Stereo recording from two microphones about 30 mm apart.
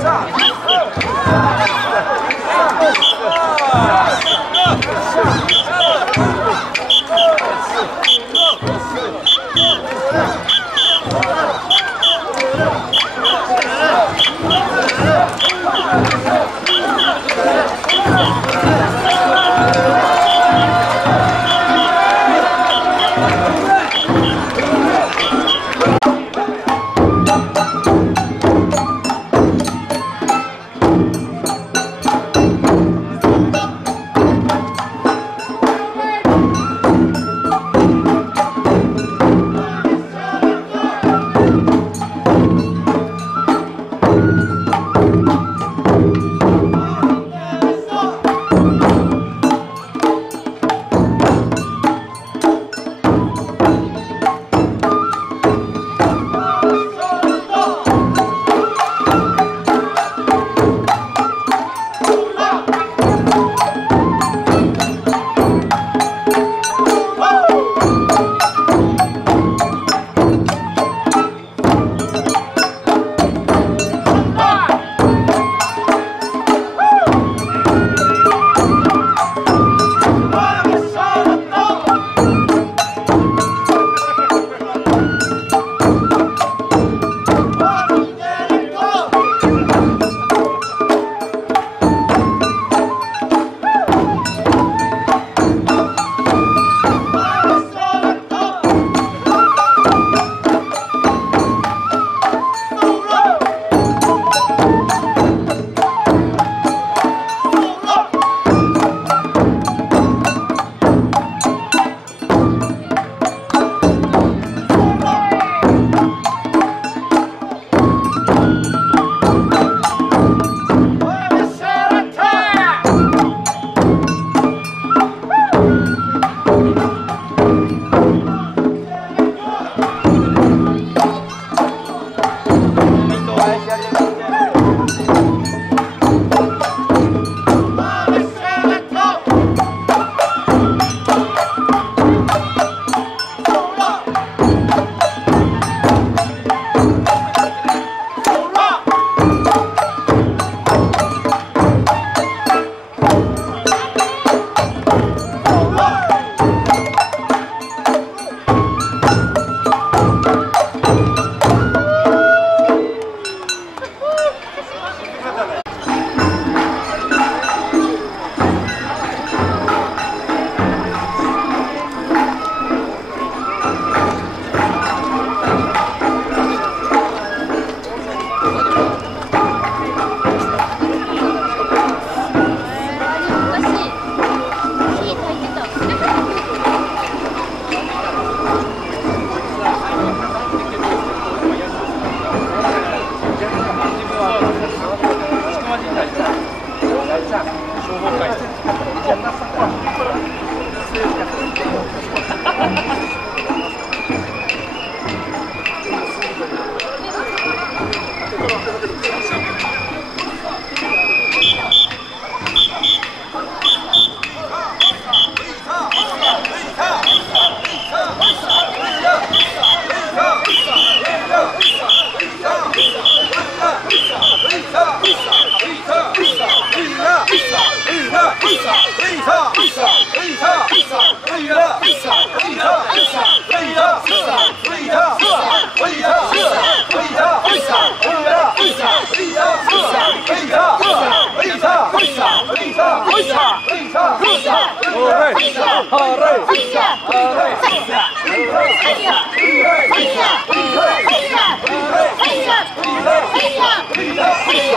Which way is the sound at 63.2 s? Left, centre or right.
Centre.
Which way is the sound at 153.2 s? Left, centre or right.
Centre.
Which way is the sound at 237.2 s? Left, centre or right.
Centre.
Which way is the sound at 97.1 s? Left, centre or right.
Centre.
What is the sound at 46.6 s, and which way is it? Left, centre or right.
Music, centre.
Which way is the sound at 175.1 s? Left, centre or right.
Centre.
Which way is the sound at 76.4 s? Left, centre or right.
Centre.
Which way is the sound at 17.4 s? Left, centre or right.
Centre.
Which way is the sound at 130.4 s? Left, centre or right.
Centre.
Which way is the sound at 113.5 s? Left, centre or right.
Centre.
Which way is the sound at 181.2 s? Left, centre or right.
Centre.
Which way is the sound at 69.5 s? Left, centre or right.
Centre.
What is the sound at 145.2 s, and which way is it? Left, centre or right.
Music, centre.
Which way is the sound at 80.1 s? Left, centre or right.
Centre.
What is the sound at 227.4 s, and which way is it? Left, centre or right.
Music, right.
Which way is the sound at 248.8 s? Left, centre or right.
Left.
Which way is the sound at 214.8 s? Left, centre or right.
Centre.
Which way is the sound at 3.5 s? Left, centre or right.
Left.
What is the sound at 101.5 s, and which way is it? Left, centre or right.
Music, centre.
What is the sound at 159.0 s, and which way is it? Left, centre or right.
Music, centre.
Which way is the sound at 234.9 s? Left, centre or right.
Centre.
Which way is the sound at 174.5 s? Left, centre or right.
Left.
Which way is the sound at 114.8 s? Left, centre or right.
Centre.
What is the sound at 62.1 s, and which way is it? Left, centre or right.
Music, centre.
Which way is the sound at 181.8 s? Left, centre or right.
Centre.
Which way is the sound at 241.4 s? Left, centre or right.
Centre.